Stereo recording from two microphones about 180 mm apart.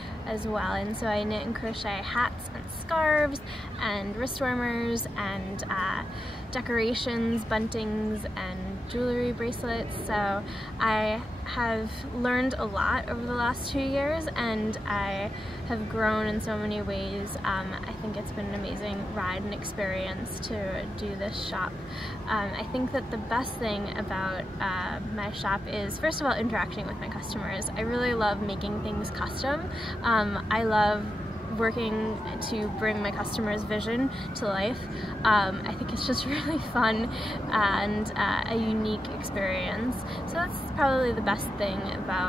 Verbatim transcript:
as well, and so I knit and crochet hats and scarves and wrist warmers and uh, decorations, buntings, and jewelry bracelets. So I have learned a lot over the last two years, and I have grown in so many ways. Um, I think it's been an amazing ride and experience to do this shop. Um, I think that the best thing about uh, my shop is, first of all, interacting with my customers. I really love making things custom. Um, I love working to bring my customers' vision to life. Um, I think it's just really fun and uh, a unique experience. So that's probably the best thing about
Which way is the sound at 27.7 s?
Centre (ahead or behind).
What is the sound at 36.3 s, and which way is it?
A woman's voice, centre (ahead or behind).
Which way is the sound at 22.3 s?
Centre (ahead or behind).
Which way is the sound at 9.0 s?
Centre (ahead or behind).